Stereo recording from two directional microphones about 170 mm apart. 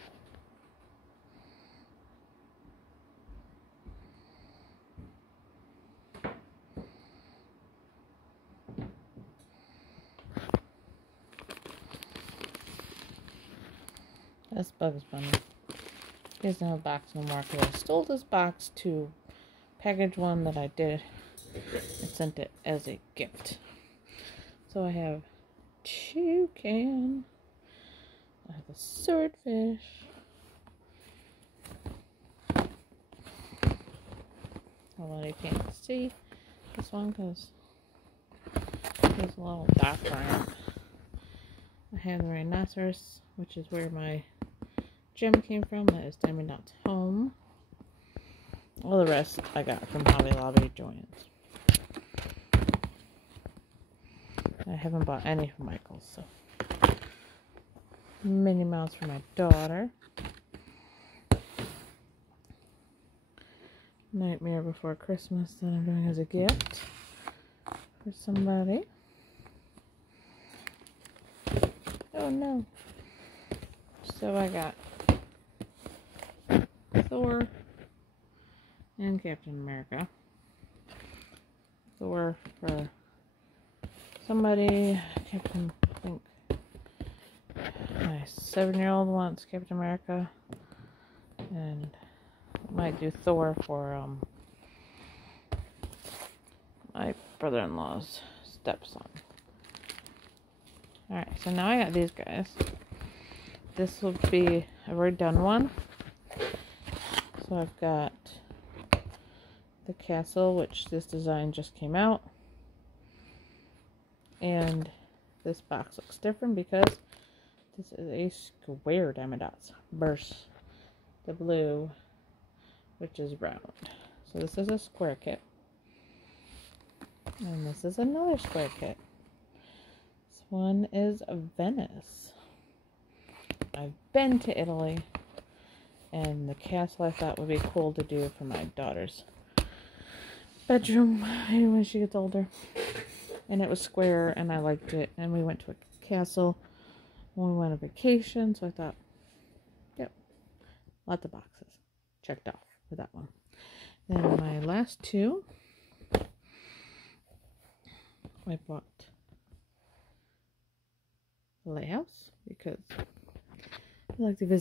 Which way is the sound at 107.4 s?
30° left (ahead or behind).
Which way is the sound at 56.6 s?
40° right (ahead or behind).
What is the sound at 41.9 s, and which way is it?
Speech, 50° left (ahead or behind).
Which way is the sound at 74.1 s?
5° right (ahead or behind).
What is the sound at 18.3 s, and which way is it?
Speech, 30° right (ahead or behind).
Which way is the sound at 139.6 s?
35° right (ahead or behind).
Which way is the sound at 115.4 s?
30° left (ahead or behind).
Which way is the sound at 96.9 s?
Centre (ahead or behind).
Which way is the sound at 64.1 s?
20° left (ahead or behind).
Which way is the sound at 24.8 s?
25° right (ahead or behind).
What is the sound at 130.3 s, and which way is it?
Speech, 35° left (ahead or behind).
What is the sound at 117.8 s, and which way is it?
Speech, 35° left (ahead or behind).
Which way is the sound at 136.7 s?
30° left (ahead or behind).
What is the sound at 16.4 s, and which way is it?
Speech, 40° right (ahead or behind).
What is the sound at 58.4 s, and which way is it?
Speech, 20° left (ahead or behind).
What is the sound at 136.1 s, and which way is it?
Speech, 10° left (ahead or behind).